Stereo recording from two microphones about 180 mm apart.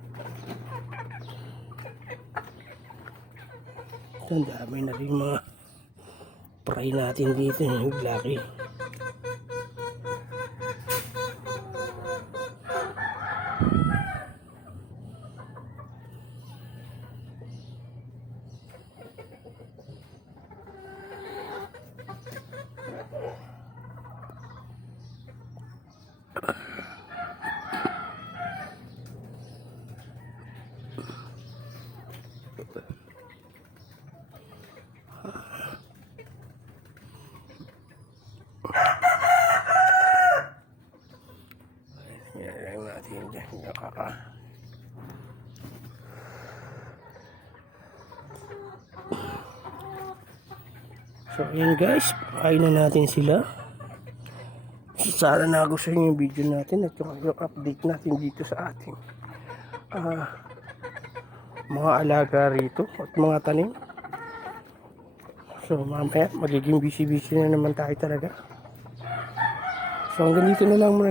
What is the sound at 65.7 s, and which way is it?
Speech, 25° right (ahead or behind).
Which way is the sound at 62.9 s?
25° right (ahead or behind).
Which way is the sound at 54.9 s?
40° right (ahead or behind).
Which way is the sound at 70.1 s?
25° right (ahead or behind).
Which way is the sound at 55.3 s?
15° right (ahead or behind).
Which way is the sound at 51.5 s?
35° right (ahead or behind).